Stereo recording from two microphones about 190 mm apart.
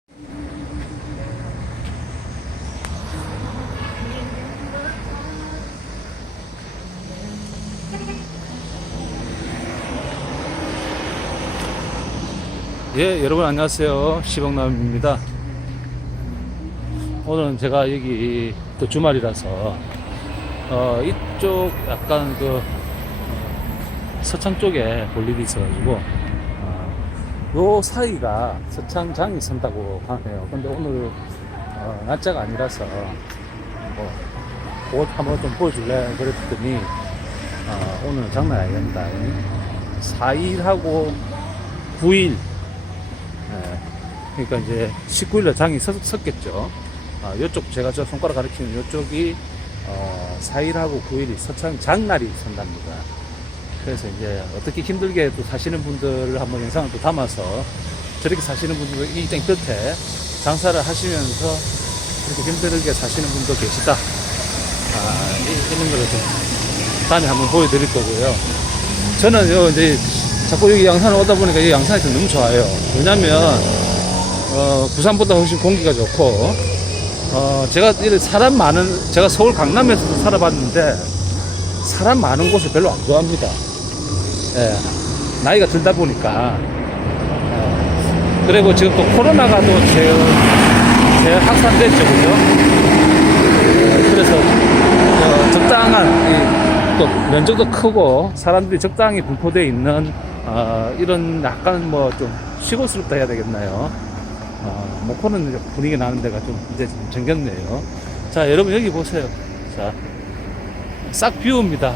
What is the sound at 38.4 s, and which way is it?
Speech, 10° left (ahead or behind).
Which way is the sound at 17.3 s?
Centre (ahead or behind).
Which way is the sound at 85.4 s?
10° left (ahead or behind).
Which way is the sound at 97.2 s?
25° left (ahead or behind).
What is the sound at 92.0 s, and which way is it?
Vehicle, 50° left (ahead or behind).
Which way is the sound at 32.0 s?
25° left (ahead or behind).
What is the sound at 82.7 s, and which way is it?
Speech, 15° right (ahead or behind).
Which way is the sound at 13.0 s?
Centre (ahead or behind).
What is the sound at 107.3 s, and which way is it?
Speech, 5° left (ahead or behind).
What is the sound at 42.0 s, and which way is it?
Speech, 10° left (ahead or behind).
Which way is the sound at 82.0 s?
10° left (ahead or behind).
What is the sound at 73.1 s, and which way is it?
Speech, centre (ahead or behind).